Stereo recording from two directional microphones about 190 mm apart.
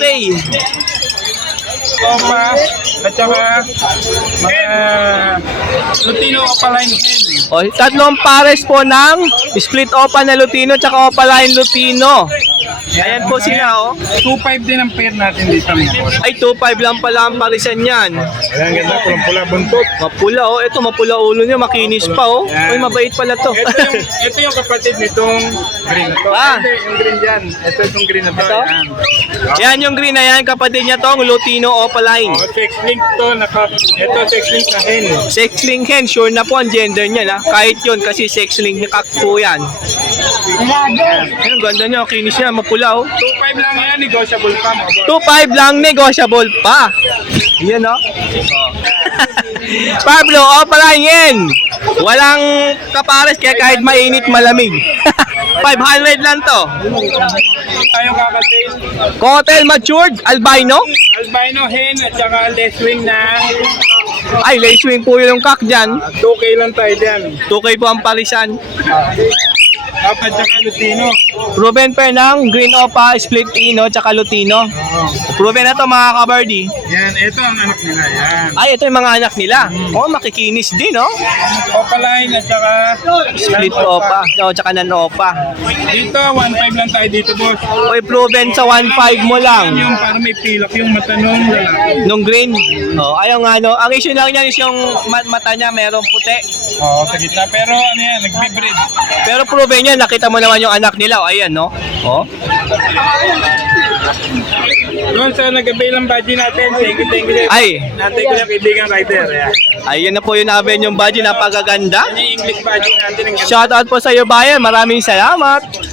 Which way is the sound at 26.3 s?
5° right (ahead or behind).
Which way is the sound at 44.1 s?
45° right (ahead or behind).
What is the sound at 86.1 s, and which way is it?
Speech, 25° right (ahead or behind).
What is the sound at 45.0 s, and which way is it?
Speech, 5° right (ahead or behind).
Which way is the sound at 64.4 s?
5° right (ahead or behind).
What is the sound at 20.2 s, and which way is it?
Speech, 5° right (ahead or behind).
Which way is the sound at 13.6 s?
5° left (ahead or behind).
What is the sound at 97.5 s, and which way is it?
Speech, 35° right (ahead or behind).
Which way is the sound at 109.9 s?
Centre (ahead or behind).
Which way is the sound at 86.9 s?
45° right (ahead or behind).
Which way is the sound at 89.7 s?
60° right (ahead or behind).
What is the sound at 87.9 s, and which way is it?
A man's voice, 15° right (ahead or behind).